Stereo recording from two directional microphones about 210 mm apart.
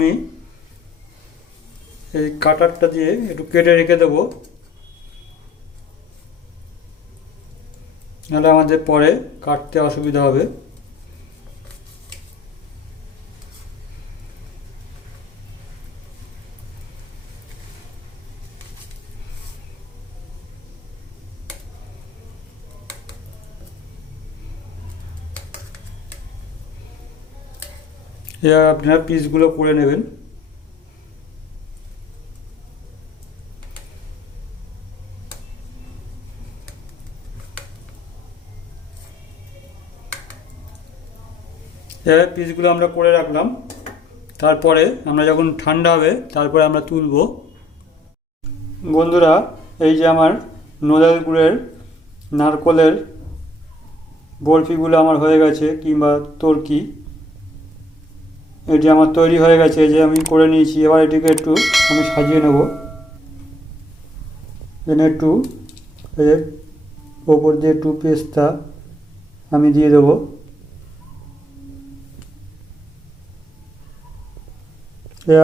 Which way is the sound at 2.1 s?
50° left (ahead or behind).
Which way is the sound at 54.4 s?
15° left (ahead or behind).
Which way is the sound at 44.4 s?
50° left (ahead or behind).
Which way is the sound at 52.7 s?
Centre (ahead or behind).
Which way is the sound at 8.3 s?
50° left (ahead or behind).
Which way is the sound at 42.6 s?
55° left (ahead or behind).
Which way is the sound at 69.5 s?
10° left (ahead or behind).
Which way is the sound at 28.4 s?
55° left (ahead or behind).